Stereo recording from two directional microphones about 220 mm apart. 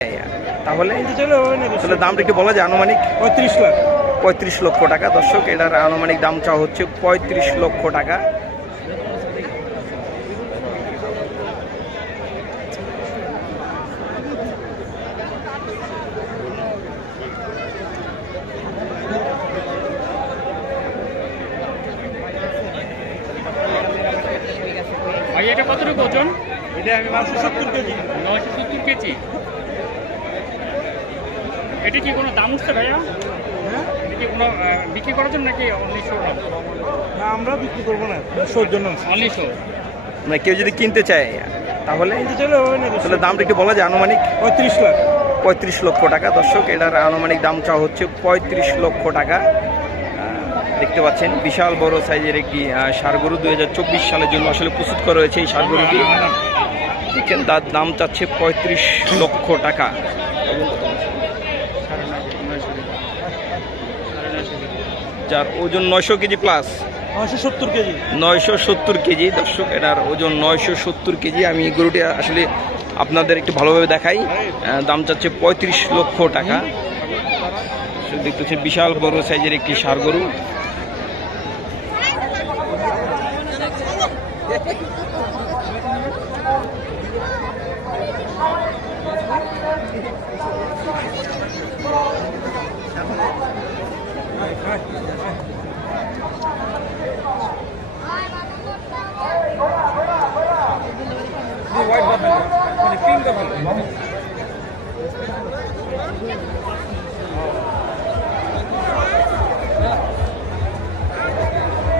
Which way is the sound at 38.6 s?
50° right (ahead or behind).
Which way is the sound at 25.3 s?
55° right (ahead or behind).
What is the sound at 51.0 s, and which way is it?
Speech, 10° right (ahead or behind).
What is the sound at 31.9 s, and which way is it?
Speech, 65° right (ahead or behind).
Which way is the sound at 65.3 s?
5° right (ahead or behind).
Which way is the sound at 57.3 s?
5° right (ahead or behind).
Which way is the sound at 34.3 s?
50° right (ahead or behind).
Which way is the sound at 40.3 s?
10° right (ahead or behind).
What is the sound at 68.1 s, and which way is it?
A man's voice, 5° right (ahead or behind).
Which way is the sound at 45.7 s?
5° right (ahead or behind).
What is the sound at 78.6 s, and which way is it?
A man's voice, 5° right (ahead or behind).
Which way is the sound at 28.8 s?
50° right (ahead or behind).